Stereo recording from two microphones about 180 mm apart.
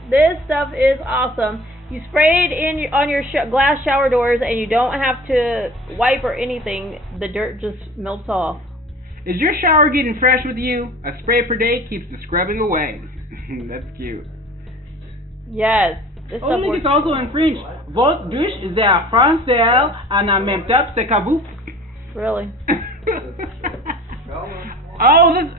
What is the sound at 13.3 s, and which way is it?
Speech, 55° right (ahead or behind).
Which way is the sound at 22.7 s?
50° right (ahead or behind).